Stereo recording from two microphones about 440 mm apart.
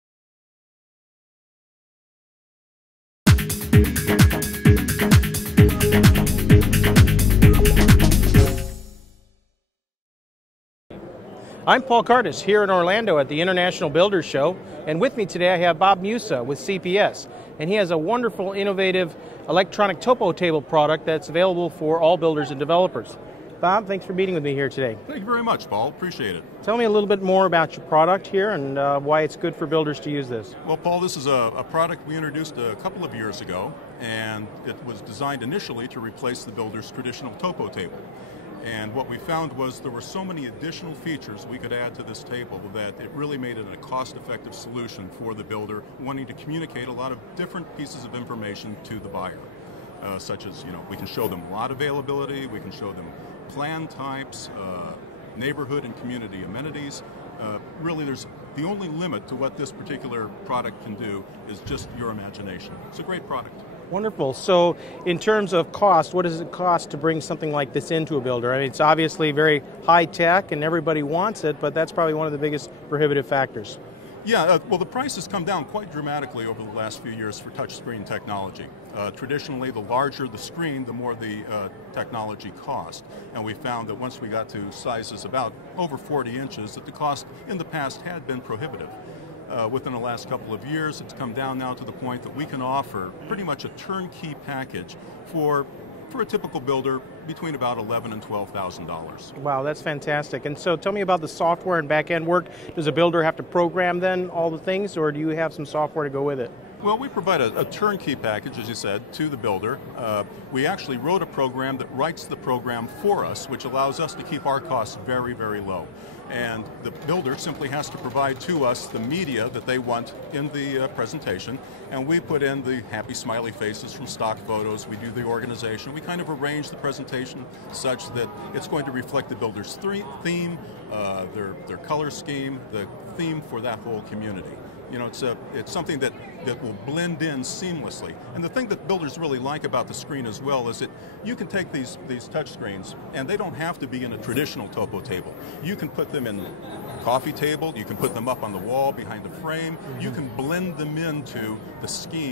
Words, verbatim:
I'm Paul Curtis here in Orlando at the International Builders Show, and with me today I have Bob Musa with C P S, and he has a wonderful, innovative electronic topo table product that's available for all builders and developers. Bob, thanks for meeting with me here today. Thank you very much, Paul. Appreciate it. Tell me a little bit more about your product here and uh, why it's good for builders to use this. Well, Paul, this is a, a product we introduced a couple of years ago, and it was designed initially to replace the builder's traditional topo table. And what we found was there were so many additional features we could add to this table that it really made it a cost-effective solution for the builder wanting to communicate a lot of different pieces of information to the buyer, uh, such as, you know, we can show them lot availability, we can show them plan types, uh, neighborhood and community amenities. Uh, really, there's the only limit to what this particular product can do is just your imagination. It's a great product. Wonderful. So in terms of cost, what does it cost to bring something like this into a builder? I mean, it's obviously very high tech and everybody wants it, but that's probably one of the biggest prohibitive factors. Yeah, uh, well, the price has come down quite dramatically over the last few years for touchscreen technology. Uh, traditionally, the larger the screen, the more the uh, technology cost. And we found that once we got to sizes about over forty inches, that the cost in the past had been prohibitive. Uh, within the last couple of years, it's come down now to the point that we can offer pretty much a turnkey package for for a typical builder between about eleven and twelve thousand dollars. Wow, that's fantastic. And so tell me about the software and back-end work. Does a builder have to program then all the things, or do you have some software to go with it? Well, we provide a, a turnkey package, as you said, to the builder. Uh, we actually wrote a program that writes the program for us, which allows us to keep our costs very, very low. And the builder simply has to provide to us the media that they want in the uh, presentation, and we put in the happy smiley faces from stock photos, we do the organization, we kind of arrange the presentation such that it's going to reflect the builder's theme, uh, their, their color scheme, the theme for that whole community. You know, it's, a, it's something that, that will blend in seamlessly. And the thing that builders really like about the screen as well is that you can take these, these touch screens, and they don't have to be in a traditional topo table. You can put them in a coffee table, you can put them up on the wall behind a frame, you can blend them into the scheme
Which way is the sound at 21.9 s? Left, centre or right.
Centre.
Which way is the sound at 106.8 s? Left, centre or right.
Left.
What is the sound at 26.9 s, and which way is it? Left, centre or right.
Speech, centre.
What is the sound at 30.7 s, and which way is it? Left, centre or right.
Speech, left.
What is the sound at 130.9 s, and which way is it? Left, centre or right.
Speech, left.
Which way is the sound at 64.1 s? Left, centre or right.
Centre.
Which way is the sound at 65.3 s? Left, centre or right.
Centre.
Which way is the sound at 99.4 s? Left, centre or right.
Centre.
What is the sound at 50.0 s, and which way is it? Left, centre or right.
A man's voice, left.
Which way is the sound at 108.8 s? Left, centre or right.
Left.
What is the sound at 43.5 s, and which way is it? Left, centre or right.
A man's voice, left.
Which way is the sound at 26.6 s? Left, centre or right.
Centre.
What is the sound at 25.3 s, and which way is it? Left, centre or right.
Speech, left.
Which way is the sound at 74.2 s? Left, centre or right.
Left.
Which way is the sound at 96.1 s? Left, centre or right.
Left.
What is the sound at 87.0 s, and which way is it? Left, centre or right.
A man's voice, left.